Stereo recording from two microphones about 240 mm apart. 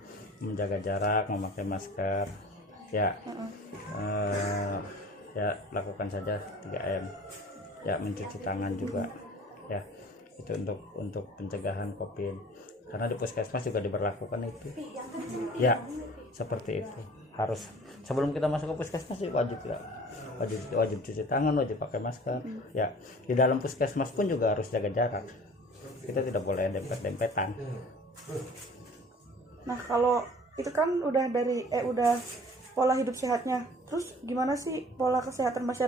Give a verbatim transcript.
menjaga jarak, memakai masker, ya, uh-uh. uh, ya lakukan saja tiga M, ya mencuci tangan juga, ya itu untuk untuk pencegahan COVID. Karena di puskesmas juga diberlakukan itu, ya seperti itu. Harus sebelum kita masuk ke puskesmas wajib ya, wajib wajib cuci tangan, wajib pakai masker, hmm. ya di dalam puskesmas pun juga harus jaga jarak. Kita tidak boleh dempet-dempetan. Nah kalau itu kan udah dari eh udah pola hidup sehatnya, terus gimana sih pola kesehatan masyarakat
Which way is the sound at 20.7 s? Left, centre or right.
Left.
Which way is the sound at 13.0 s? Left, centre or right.
Left.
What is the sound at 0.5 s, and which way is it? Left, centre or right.
Speech, left.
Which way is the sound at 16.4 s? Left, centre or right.
Left.